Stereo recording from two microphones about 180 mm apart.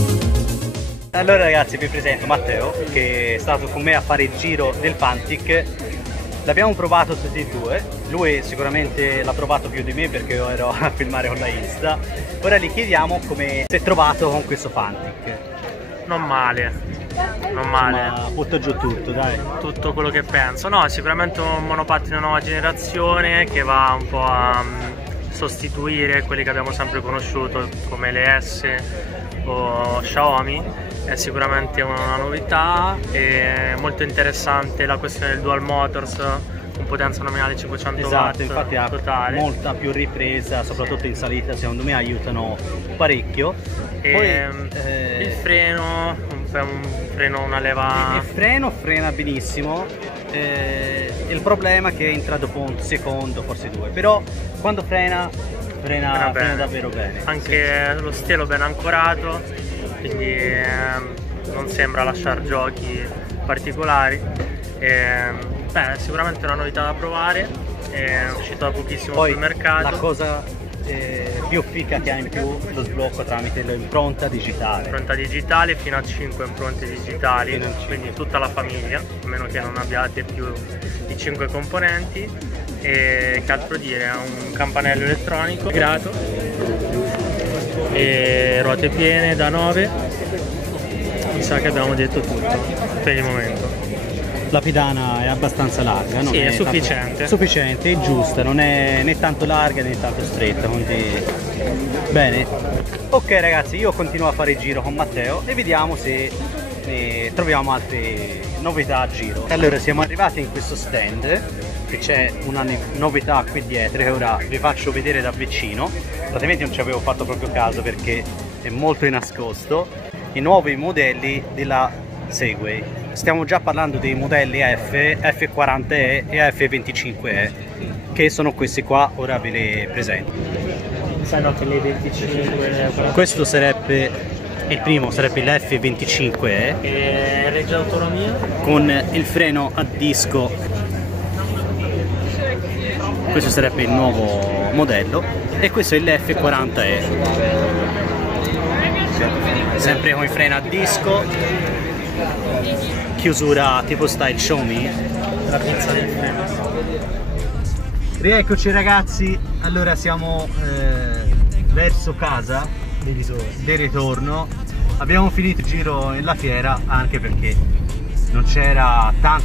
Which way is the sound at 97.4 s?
20° left (ahead or behind).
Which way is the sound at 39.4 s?
15° left (ahead or behind).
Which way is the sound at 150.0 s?
5° left (ahead or behind).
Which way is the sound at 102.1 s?
15° left (ahead or behind).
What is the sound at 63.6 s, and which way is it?
Speech, 5° right (ahead or behind).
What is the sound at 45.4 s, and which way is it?
Speech, 25° right (ahead or behind).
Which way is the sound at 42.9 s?
15° left (ahead or behind).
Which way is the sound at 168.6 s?
10° left (ahead or behind).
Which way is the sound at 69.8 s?
20° left (ahead or behind).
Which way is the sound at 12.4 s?
10° left (ahead or behind).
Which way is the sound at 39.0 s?
10° right (ahead or behind).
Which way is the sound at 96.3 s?
15° right (ahead or behind).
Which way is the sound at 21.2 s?
15° right (ahead or behind).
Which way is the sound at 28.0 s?
15° right (ahead or behind).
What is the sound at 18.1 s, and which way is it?
Speech, 20° left (ahead or behind).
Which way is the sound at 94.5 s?
25° left (ahead or behind).